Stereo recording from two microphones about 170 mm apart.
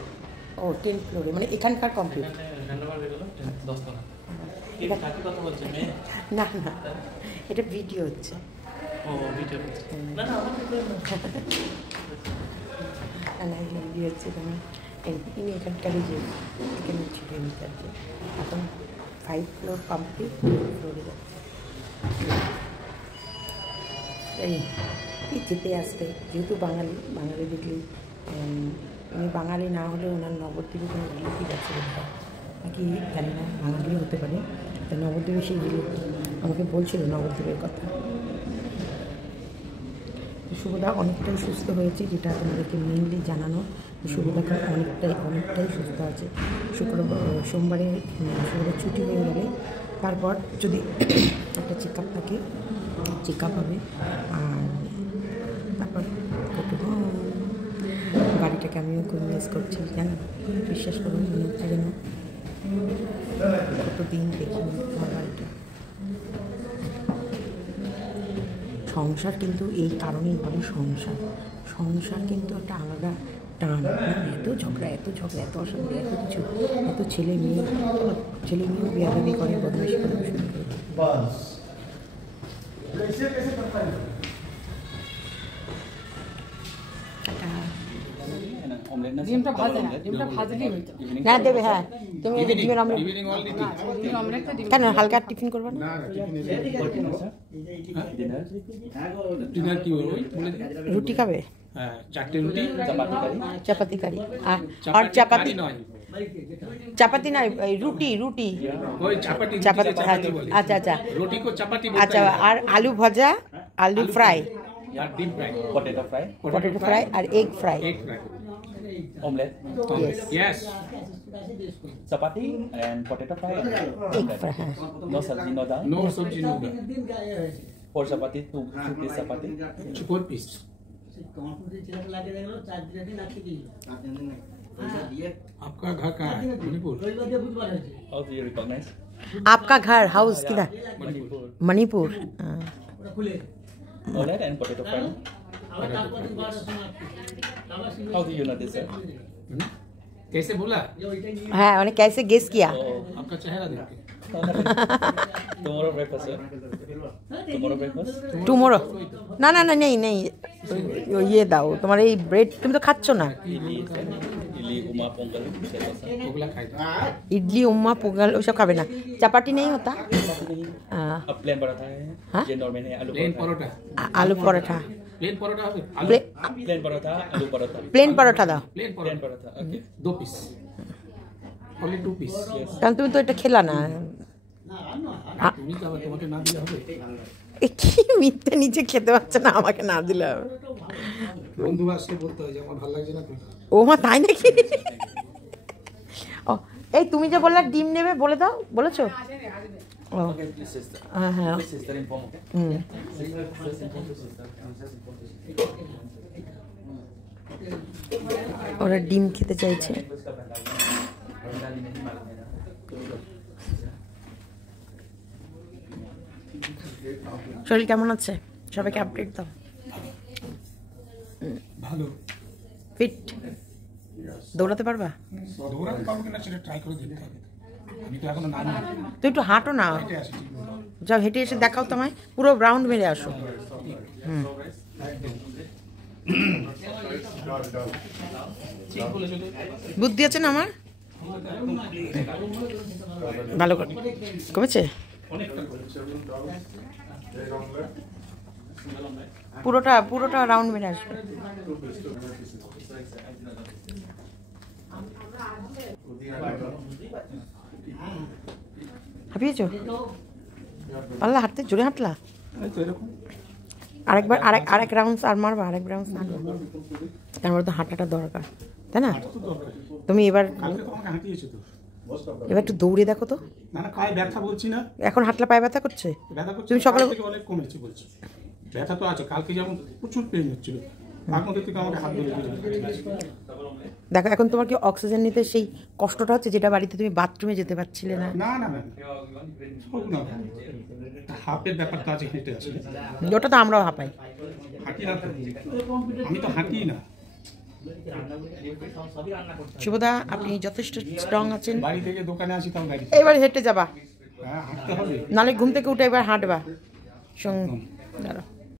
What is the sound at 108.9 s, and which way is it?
Speech, 25° right (ahead or behind).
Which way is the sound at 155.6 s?
35° right (ahead or behind).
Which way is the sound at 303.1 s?
10° right (ahead or behind).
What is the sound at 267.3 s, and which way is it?
A woman's voice, 10° left (ahead or behind).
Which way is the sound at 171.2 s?
40° right (ahead or behind).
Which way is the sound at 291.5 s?
20° right (ahead or behind).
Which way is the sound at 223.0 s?
Centre (ahead or behind).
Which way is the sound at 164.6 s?
40° right (ahead or behind).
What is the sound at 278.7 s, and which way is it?
Speech, 20° right (ahead or behind).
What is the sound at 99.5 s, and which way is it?
A woman's voice, 30° right (ahead or behind).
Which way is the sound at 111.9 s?
45° right (ahead or behind).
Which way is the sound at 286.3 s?
15° right (ahead or behind).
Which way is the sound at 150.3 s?
25° right (ahead or behind).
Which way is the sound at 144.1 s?
40° right (ahead or behind).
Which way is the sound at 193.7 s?
5° right (ahead or behind).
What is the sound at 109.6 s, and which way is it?
A woman's voice, 40° right (ahead or behind).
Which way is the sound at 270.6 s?
20° right (ahead or behind).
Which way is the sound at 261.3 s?
Centre (ahead or behind).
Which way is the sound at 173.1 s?
30° right (ahead or behind).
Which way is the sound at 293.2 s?
10° right (ahead or behind).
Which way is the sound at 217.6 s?
Centre (ahead or behind).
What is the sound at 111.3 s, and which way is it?
Speech, 25° right (ahead or behind).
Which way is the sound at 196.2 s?
Centre (ahead or behind).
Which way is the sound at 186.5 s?
5° left (ahead or behind).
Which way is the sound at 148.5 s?
40° right (ahead or behind).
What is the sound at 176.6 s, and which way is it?
A man's voice, 40° right (ahead or behind).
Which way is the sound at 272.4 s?
Centre (ahead or behind).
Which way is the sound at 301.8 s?
25° right (ahead or behind).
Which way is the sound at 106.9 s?
45° right (ahead or behind).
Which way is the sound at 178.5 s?
35° right (ahead or behind).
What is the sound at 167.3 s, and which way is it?
A woman's voice, centre (ahead or behind).